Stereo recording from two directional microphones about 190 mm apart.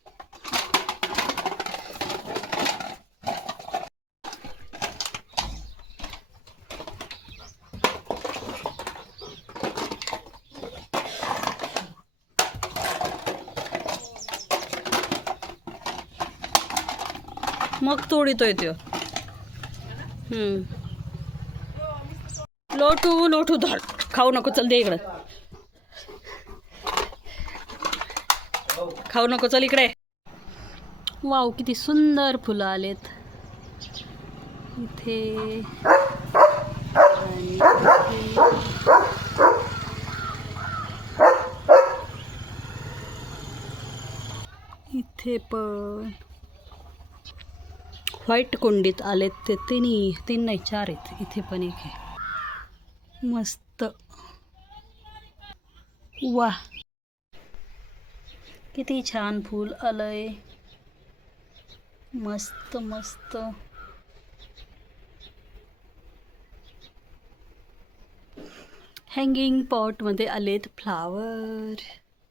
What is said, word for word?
मग तोडीतोय त्यो. हम्म लोटू लोटू धर, खाऊ नको, चल दे इकडे, खाऊ नको, चल इकडे. वाव किती सुंदर फुलं आलेत इथे. आणि इथे पण व्हाईट कुंडीत आलेत ते तिन्ही, तीन नाही चार आहेत. इथे पण एक आहे मस्त. वा किती छान फूल आलंय, मस्त मस्त. हँगिंग पॉटमध्ये आलेत फ्लावर.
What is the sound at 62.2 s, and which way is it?
Speech, centre (ahead or behind).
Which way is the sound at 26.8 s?
5° left (ahead or behind).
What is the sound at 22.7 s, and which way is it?
Speech, centre (ahead or behind).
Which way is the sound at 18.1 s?
10° left (ahead or behind).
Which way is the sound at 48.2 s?
15° left (ahead or behind).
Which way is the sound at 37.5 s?
15° right (ahead or behind).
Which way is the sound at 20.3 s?
5° left (ahead or behind).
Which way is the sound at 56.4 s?
5° left (ahead or behind).